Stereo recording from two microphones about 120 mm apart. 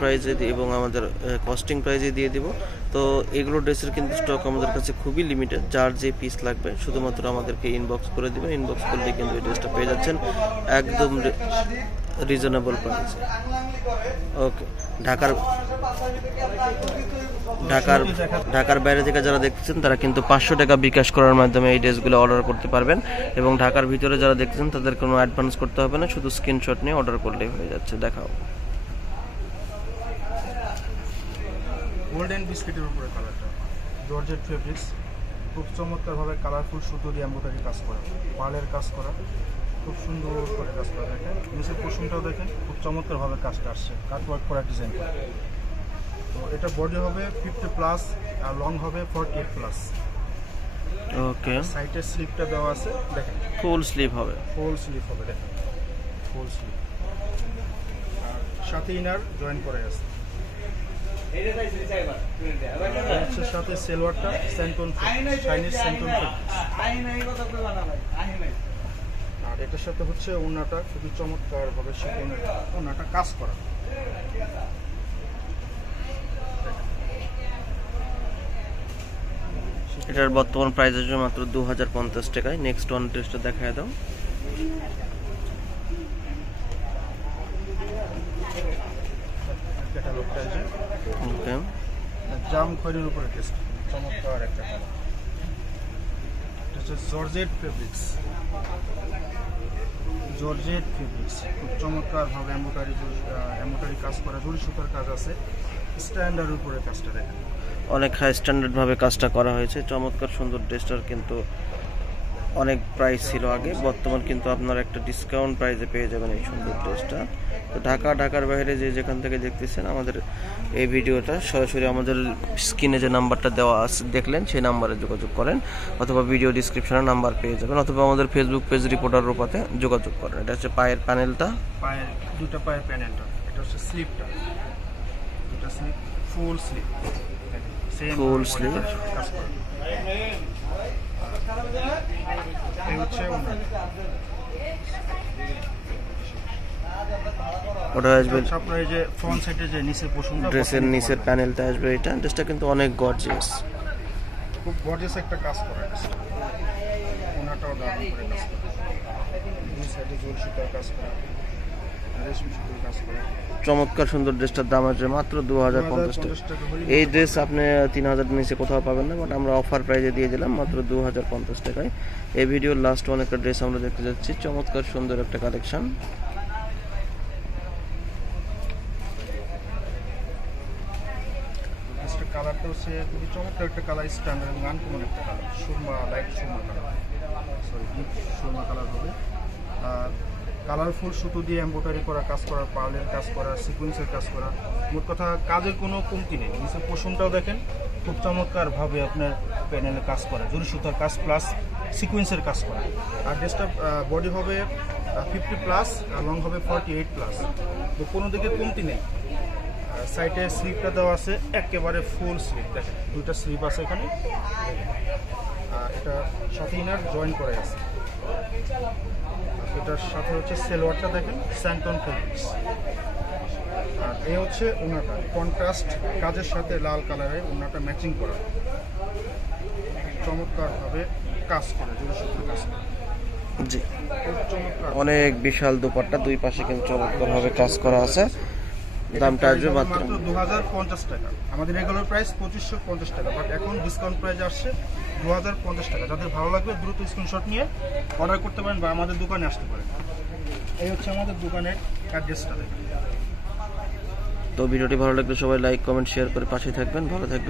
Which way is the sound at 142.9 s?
5° right (ahead or behind).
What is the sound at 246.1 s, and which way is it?
Speech, 5° right (ahead or behind).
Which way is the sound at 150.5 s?
10° right (ahead or behind).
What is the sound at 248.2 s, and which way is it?
Speech, centre (ahead or behind).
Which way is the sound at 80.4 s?
Centre (ahead or behind).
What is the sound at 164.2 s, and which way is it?
Speech, 5° right (ahead or behind).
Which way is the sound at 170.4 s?
20° left (ahead or behind).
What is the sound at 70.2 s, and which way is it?
Speech, 30° right (ahead or behind).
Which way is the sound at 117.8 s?
10° left (ahead or behind).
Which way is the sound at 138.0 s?
5° left (ahead or behind).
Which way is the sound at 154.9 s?
5° left (ahead or behind).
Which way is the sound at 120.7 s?
5° right (ahead or behind).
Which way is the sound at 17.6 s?
Centre (ahead or behind).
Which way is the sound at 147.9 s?
5° right (ahead or behind).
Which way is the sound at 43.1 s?
30° right (ahead or behind).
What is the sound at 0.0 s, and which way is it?
Speech, centre (ahead or behind).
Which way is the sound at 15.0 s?
Centre (ahead or behind).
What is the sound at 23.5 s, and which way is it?
A man's voice, 10° left (ahead or behind).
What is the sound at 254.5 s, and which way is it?
Speech, 10° right (ahead or behind).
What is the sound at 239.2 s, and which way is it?
Speech, 5° right (ahead or behind).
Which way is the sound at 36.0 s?
15° right (ahead or behind).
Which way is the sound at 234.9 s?
15° right (ahead or behind).